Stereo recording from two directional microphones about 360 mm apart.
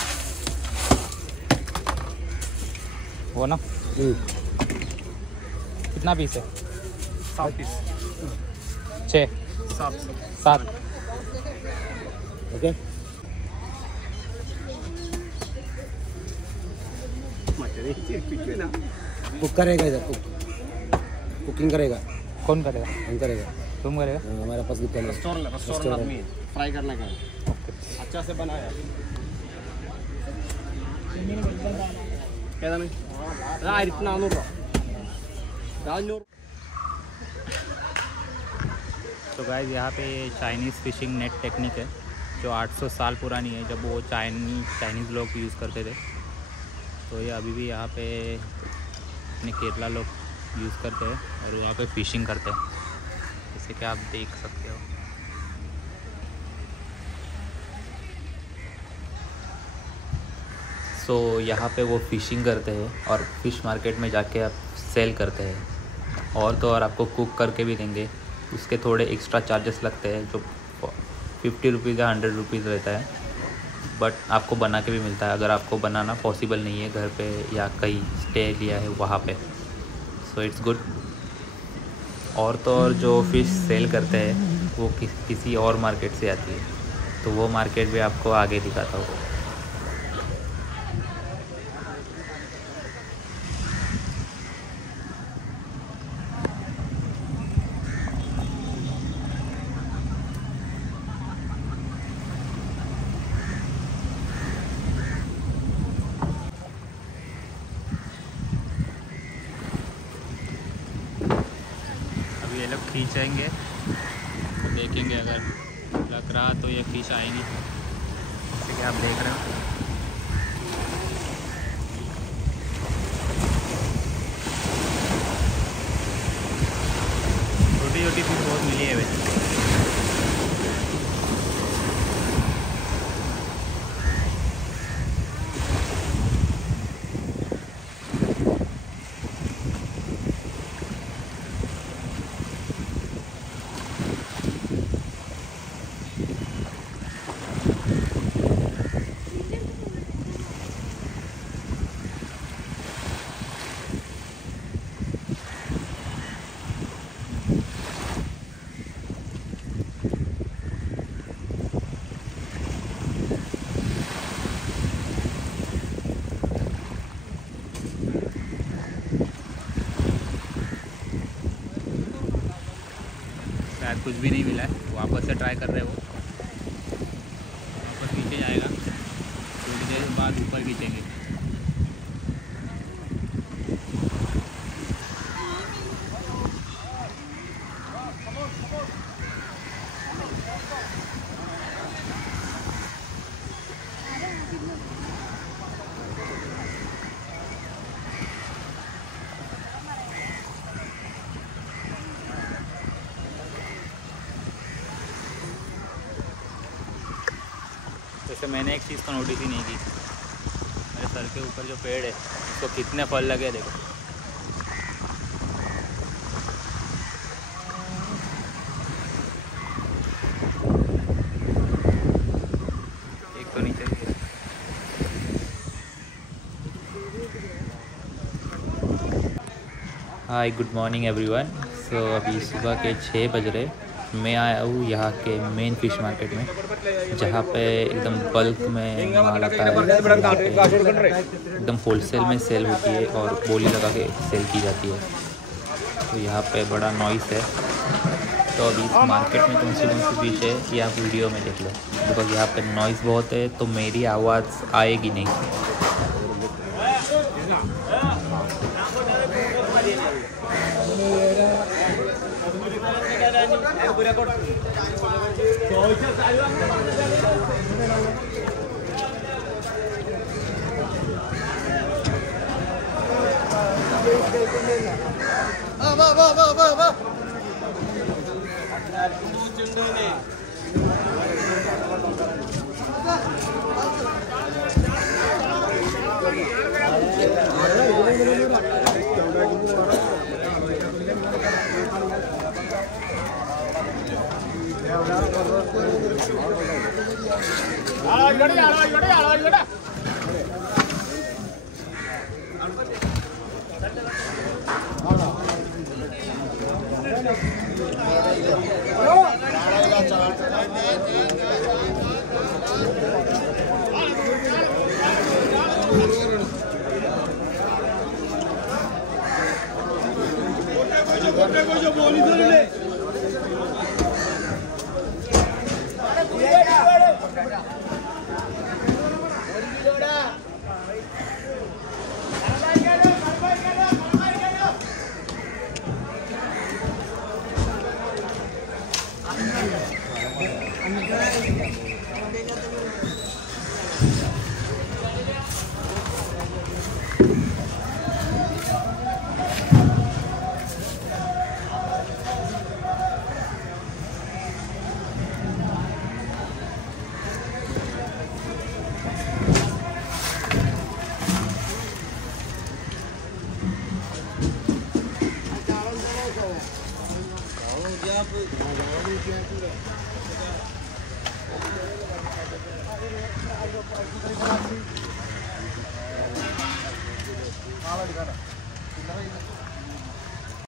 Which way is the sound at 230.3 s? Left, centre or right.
Centre.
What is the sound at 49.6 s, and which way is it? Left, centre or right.
Speech, centre.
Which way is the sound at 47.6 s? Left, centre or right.
Centre.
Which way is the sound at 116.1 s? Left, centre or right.
Centre.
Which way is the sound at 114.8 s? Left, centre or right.
Centre.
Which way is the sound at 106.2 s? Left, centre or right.
Centre.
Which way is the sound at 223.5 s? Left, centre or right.
Centre.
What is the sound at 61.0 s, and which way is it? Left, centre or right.
Speech, centre.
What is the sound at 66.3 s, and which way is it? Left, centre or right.
Speech, centre.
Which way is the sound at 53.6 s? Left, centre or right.
Centre.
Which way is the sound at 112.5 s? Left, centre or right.
Centre.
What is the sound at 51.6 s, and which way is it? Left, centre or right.
Speech, right.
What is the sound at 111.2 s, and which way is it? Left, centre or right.
Boat, centre.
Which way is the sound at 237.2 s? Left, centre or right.
Centre.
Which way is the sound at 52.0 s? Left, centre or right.
Centre.